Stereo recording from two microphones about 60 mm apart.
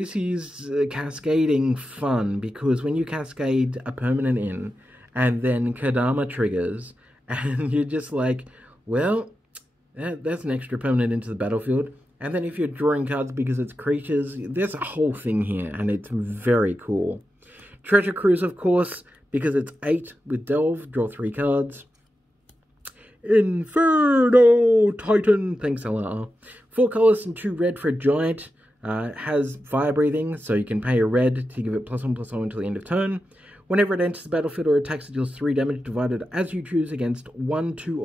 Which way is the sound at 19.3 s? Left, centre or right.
Right.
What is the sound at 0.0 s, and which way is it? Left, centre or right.
Speech, centre.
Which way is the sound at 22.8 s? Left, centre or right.
Right.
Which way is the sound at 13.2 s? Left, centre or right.
Right.